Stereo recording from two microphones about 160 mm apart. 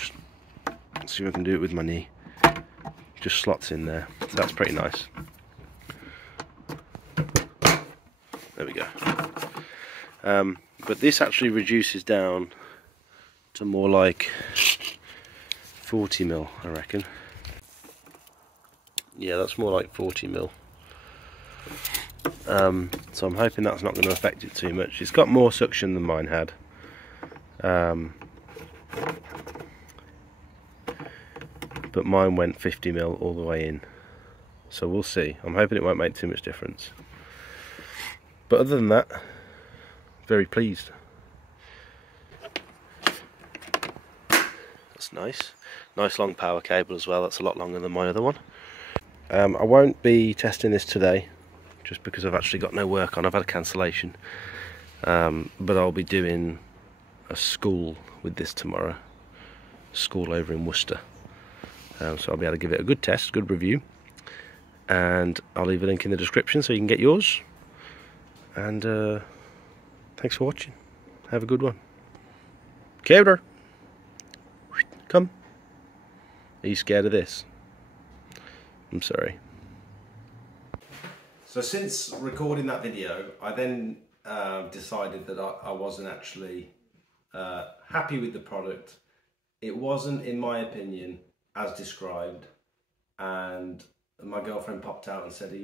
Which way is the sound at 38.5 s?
30° left (ahead or behind).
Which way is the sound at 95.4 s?
5° left (ahead or behind).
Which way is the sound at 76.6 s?
5° left (ahead or behind).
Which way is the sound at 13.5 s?
30° right (ahead or behind).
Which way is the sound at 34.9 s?
5° left (ahead or behind).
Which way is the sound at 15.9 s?
20° left (ahead or behind).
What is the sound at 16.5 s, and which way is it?
Speech, centre (ahead or behind).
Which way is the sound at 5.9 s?
15° left (ahead or behind).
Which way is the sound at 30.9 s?
10° left (ahead or behind).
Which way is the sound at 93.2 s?
5° left (ahead or behind).